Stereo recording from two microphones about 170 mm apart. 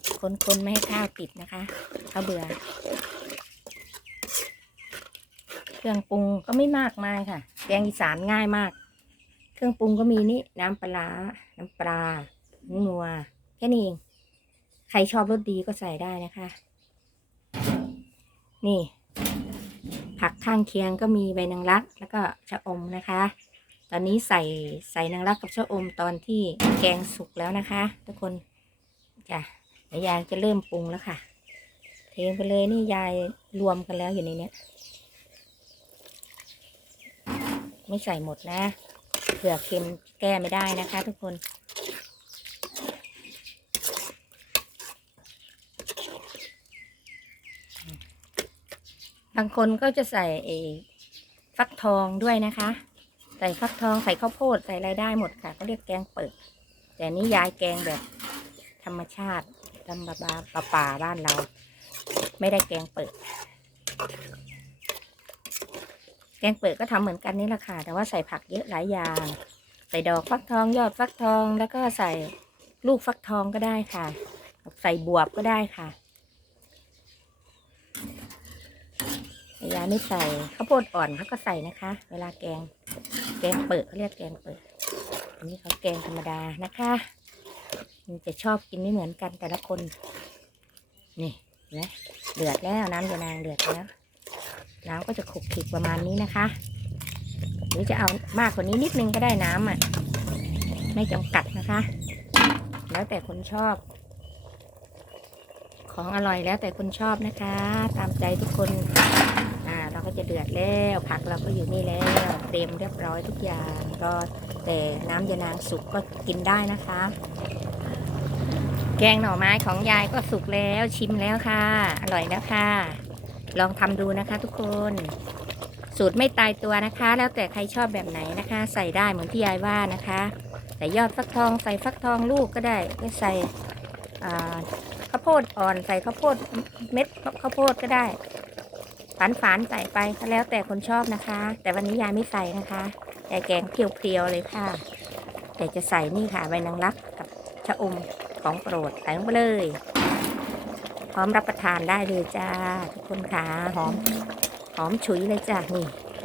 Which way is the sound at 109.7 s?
15° left (ahead or behind).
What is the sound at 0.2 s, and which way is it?
Speech, 10° left (ahead or behind).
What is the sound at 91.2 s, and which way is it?
Speech, 5° left (ahead or behind).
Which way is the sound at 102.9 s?
10° left (ahead or behind).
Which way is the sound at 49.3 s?
5° left (ahead or behind).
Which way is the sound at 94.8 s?
5° left (ahead or behind).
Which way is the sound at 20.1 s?
10° left (ahead or behind).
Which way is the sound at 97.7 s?
Centre (ahead or behind).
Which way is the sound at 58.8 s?
10° left (ahead or behind).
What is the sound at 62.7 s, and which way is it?
Speech, 10° left (ahead or behind).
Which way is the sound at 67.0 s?
10° left (ahead or behind).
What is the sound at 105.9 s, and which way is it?
Speech, 10° left (ahead or behind).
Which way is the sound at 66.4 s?
5° left (ahead or behind).